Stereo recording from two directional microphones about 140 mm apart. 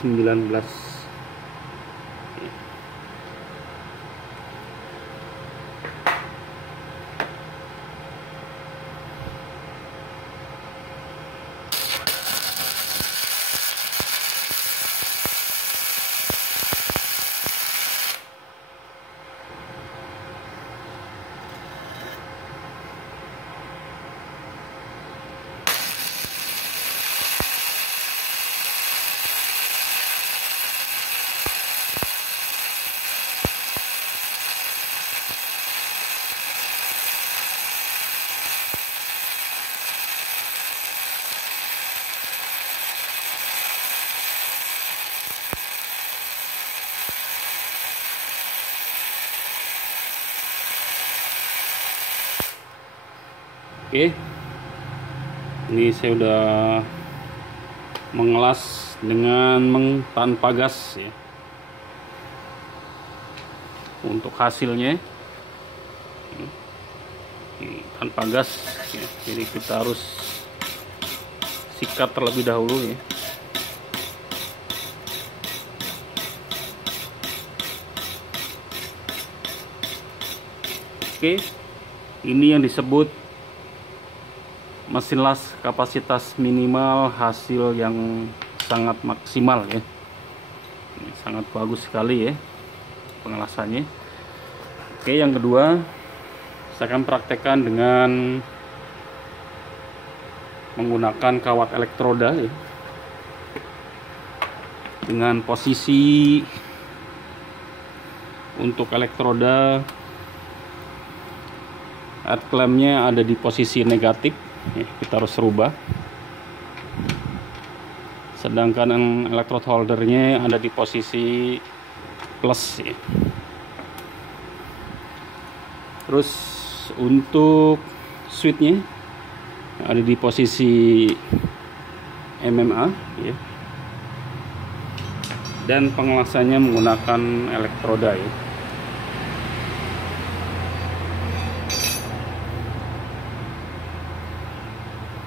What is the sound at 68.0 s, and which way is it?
Speech, 5° right (ahead or behind).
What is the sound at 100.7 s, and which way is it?
Speech, 5° left (ahead or behind).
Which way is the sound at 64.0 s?
25° right (ahead or behind).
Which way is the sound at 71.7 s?
5° right (ahead or behind).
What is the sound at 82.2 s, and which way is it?
Speech, 10° right (ahead or behind).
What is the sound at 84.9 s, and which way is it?
Speech, 15° right (ahead or behind).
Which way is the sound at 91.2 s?
15° right (ahead or behind).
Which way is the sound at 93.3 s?
15° right (ahead or behind).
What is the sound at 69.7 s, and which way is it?
Rub, centre (ahead or behind).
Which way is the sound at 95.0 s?
20° right (ahead or behind).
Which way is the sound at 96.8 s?
5° right (ahead or behind).